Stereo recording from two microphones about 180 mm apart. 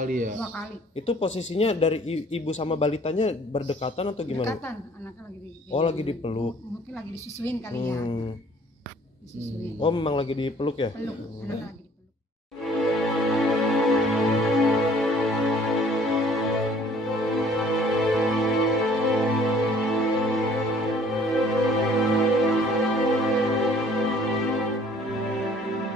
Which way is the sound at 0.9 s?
35° left (ahead or behind).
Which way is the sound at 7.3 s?
15° left (ahead or behind).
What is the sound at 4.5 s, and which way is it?
A woman's voice, 15° left (ahead or behind).